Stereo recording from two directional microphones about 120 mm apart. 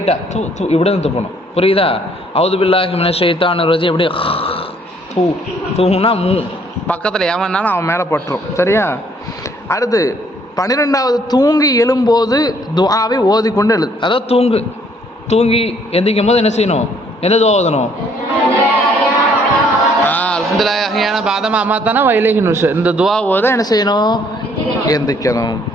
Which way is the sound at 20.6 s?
Centre (ahead or behind).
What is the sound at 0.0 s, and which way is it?
A man's voice, 65° left (ahead or behind).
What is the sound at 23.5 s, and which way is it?
A man's voice, 35° left (ahead or behind).